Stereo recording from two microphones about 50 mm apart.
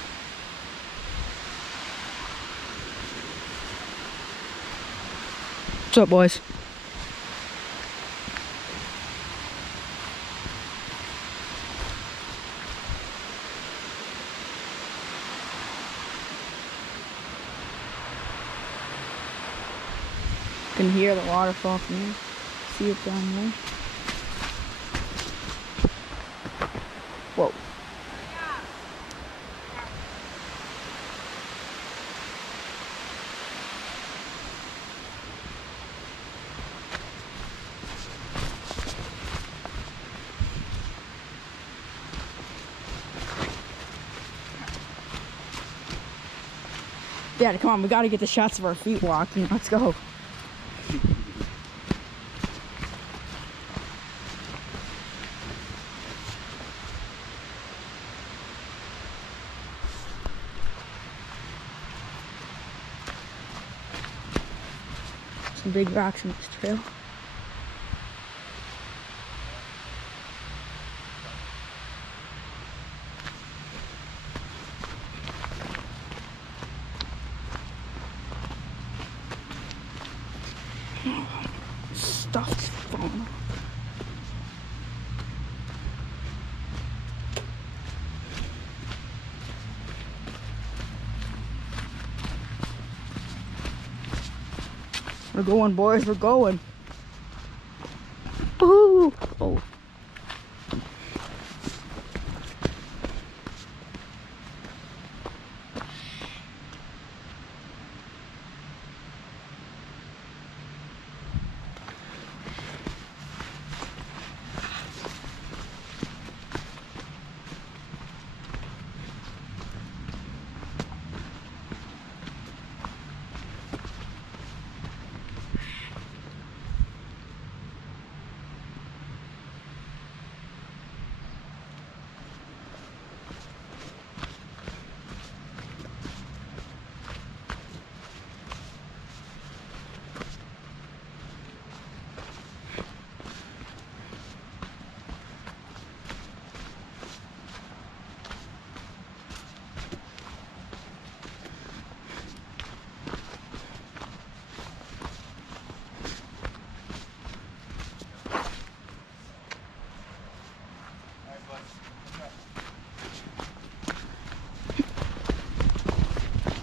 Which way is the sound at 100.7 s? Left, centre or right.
Centre.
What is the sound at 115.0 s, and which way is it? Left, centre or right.
Walk, centre.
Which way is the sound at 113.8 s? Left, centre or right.
Centre.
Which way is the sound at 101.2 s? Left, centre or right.
Centre.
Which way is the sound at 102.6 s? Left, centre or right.
Centre.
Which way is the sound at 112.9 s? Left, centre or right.
Centre.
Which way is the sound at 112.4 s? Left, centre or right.
Centre.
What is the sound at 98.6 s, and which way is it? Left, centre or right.
Speech, centre.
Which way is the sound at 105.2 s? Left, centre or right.
Centre.